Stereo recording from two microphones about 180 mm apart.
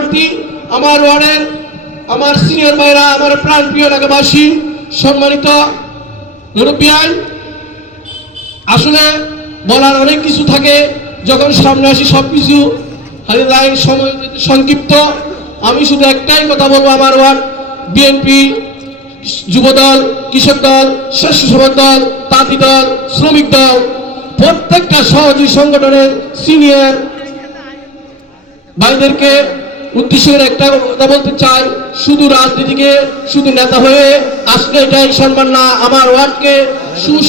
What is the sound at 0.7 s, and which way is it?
A man's voice, 40° left (ahead or behind).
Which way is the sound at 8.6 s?
40° left (ahead or behind).